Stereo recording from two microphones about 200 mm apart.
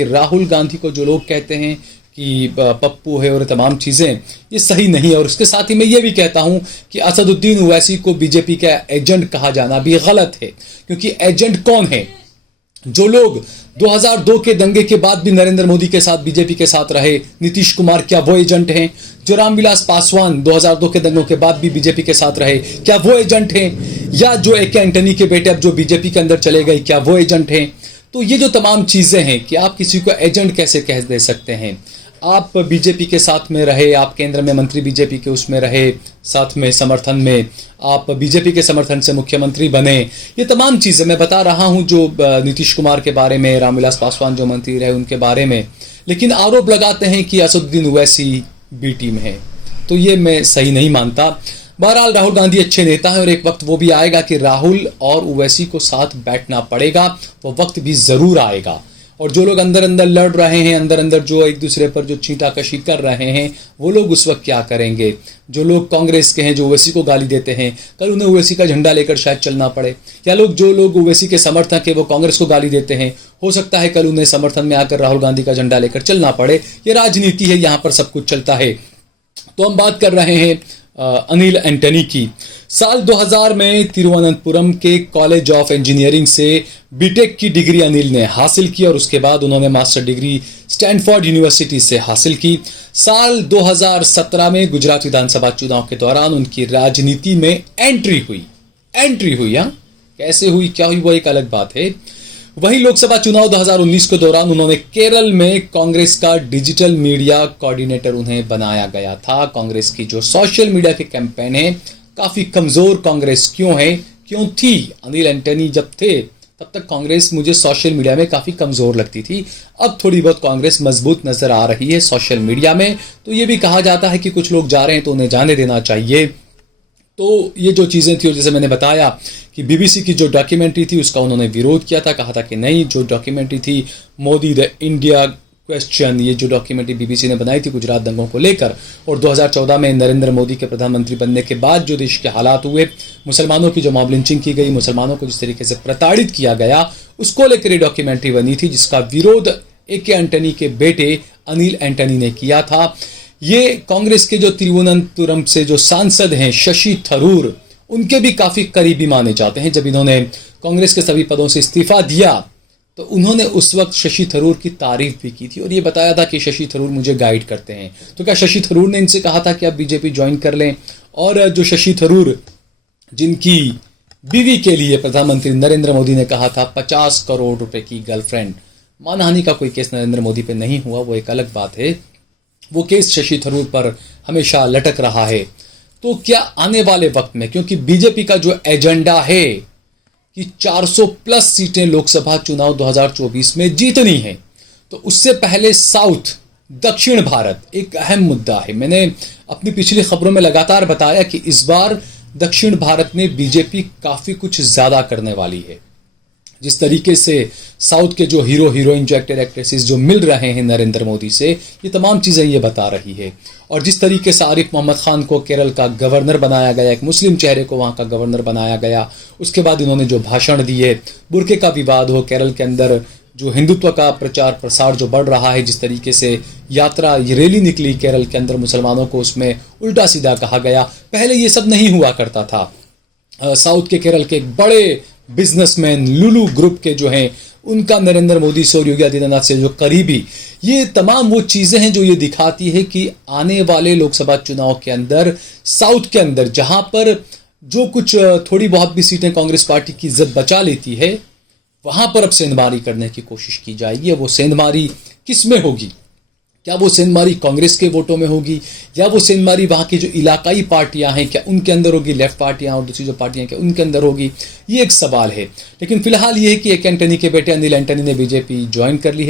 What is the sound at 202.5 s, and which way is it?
Speech, 45° right (ahead or behind).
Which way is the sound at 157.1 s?
50° right (ahead or behind).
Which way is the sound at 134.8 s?
55° right (ahead or behind).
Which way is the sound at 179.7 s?
50° right (ahead or behind).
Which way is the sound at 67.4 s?
50° right (ahead or behind).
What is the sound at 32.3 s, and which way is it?
Speech, 50° right (ahead or behind).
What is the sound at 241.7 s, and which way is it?
Speech, 45° right (ahead or behind).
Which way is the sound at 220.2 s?
50° right (ahead or behind).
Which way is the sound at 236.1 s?
50° right (ahead or behind).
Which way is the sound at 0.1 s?
45° right (ahead or behind).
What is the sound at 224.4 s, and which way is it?
Speech, 50° right (ahead or behind).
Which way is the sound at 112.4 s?
50° right (ahead or behind).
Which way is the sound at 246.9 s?
55° right (ahead or behind).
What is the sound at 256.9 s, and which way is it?
Speech, 45° right (ahead or behind).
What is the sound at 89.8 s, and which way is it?
Speech, 50° right (ahead or behind).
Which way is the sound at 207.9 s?
50° right (ahead or behind).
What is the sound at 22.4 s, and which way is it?
Speech, 50° right (ahead or behind).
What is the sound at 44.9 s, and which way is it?
A man's voice, 50° right (ahead or behind).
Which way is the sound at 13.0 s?
45° right (ahead or behind).